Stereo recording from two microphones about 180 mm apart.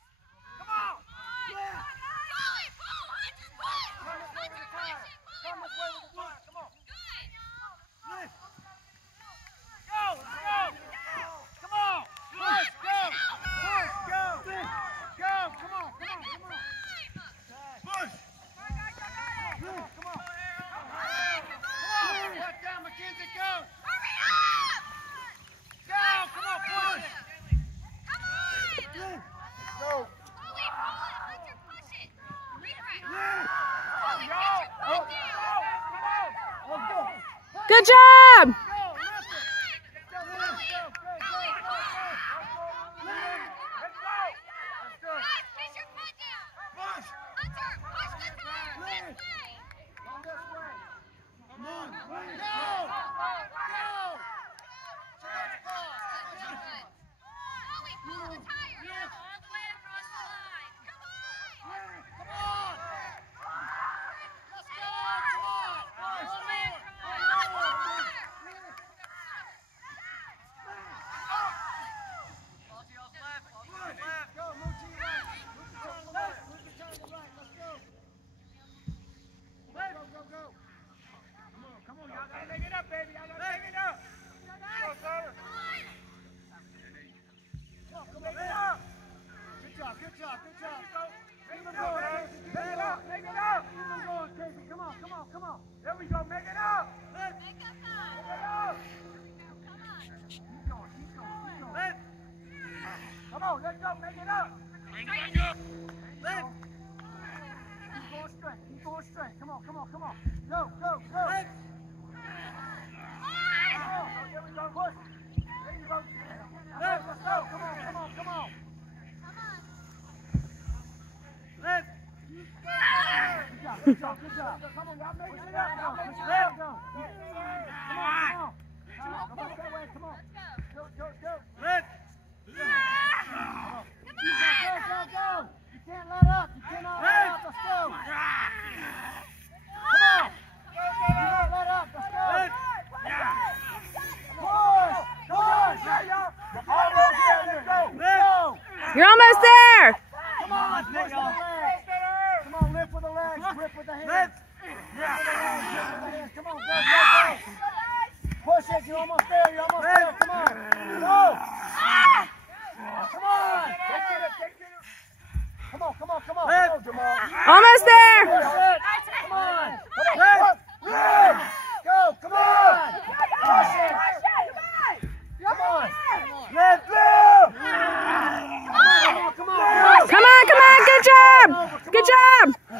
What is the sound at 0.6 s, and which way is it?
Run, 10° left (ahead or behind).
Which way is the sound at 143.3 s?
20° left (ahead or behind).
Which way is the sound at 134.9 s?
20° left (ahead or behind).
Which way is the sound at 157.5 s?
20° left (ahead or behind).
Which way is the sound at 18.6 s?
10° left (ahead or behind).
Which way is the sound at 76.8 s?
20° left (ahead or behind).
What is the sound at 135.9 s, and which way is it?
Music, 15° left (ahead or behind).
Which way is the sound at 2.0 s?
5° left (ahead or behind).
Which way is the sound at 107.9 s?
10° left (ahead or behind).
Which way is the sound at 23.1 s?
5° left (ahead or behind).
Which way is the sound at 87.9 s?
20° left (ahead or behind).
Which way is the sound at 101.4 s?
20° left (ahead or behind).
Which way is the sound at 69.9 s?
15° left (ahead or behind).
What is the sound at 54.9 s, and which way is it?
Honk, 10° left (ahead or behind).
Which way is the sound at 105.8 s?
5° left (ahead or behind).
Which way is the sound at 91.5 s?
15° left (ahead or behind).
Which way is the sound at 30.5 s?
5° left (ahead or behind).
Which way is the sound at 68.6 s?
5° left (ahead or behind).